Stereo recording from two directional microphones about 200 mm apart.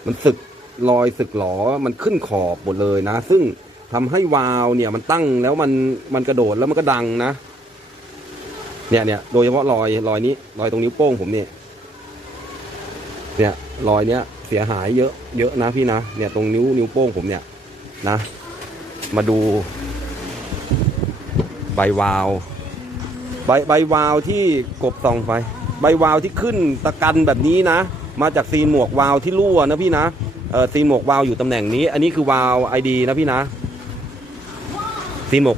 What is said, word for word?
มันสึกรอยสึกหลอมันขึ้นขอบหมดเลยนะซึ่งทำให้วาล์วเนี่ยมันตั้งแล้วมันมันกระโดดแล้วมันก็ดังนะเนี่ยเนี่ยโดยเฉพาะรอยรอยนี้รอยตรงนิ้วโป้งผมเนี่ยเนี่ยรอยเนี้ยเสียหายเยอะเยอะนะพี่นะเนี่ยตรงนิ้วนิ้วโป้งผมเนี่ยนะมาดูใบวาล์วใบใบวาล์วที่กบส่องไปใบวาล์วที่ขึ้นตะกันแบบนี้นะมาจากซีนหมวกวาล์วที่รั่วนะพี่นะเออซีนหมวกวาล์วอยู่ตำแหน่งนี้อันนี้คือวาล์วไอดีนะพี่นะซีนหมวก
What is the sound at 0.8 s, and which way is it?
A man's voice, 10° right (ahead or behind).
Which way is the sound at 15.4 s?
15° right (ahead or behind).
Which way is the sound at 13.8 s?
25° right (ahead or behind).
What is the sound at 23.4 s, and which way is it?
A man's voice, 15° right (ahead or behind).